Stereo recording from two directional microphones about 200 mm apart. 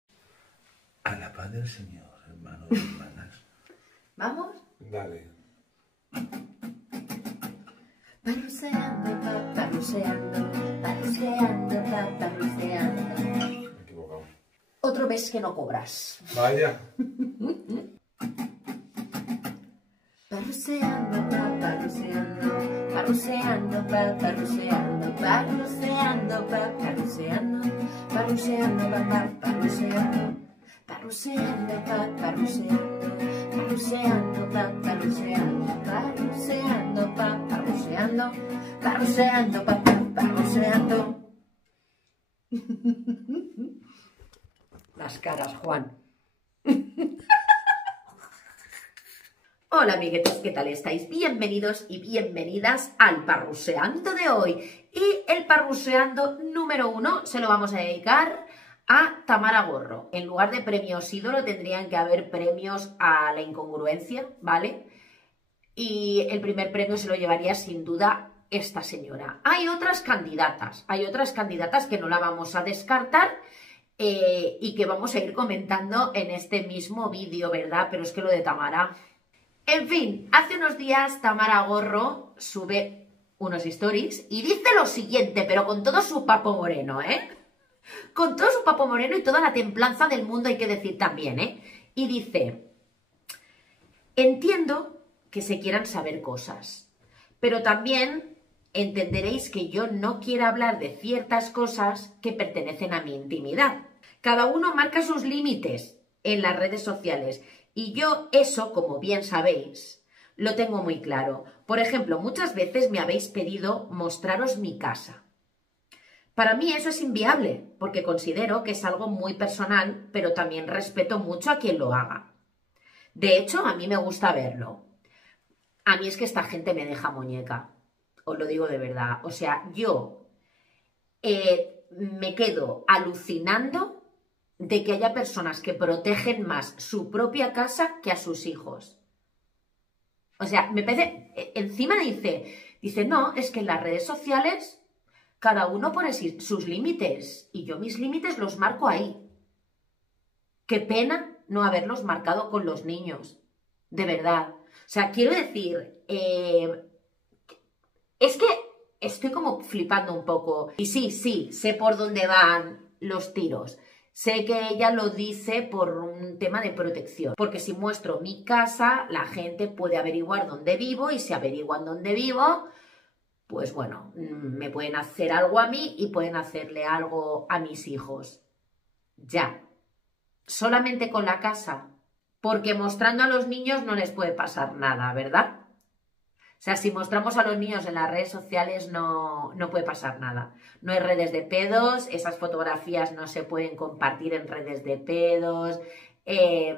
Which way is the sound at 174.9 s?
Centre (ahead or behind).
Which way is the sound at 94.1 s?
5° left (ahead or behind).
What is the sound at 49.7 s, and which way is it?
A woman's voice, 5° left (ahead or behind).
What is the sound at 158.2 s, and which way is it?
Speech, 5° left (ahead or behind).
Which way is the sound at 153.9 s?
5° left (ahead or behind).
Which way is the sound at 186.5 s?
5° left (ahead or behind).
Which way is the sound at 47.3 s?
25° left (ahead or behind).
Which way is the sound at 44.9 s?
25° left (ahead or behind).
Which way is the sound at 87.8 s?
5° left (ahead or behind).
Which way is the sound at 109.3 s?
5° left (ahead or behind).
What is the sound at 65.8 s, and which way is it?
A woman's voice, 5° left (ahead or behind).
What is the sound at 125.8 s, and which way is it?
A woman's voice, 5° left (ahead or behind).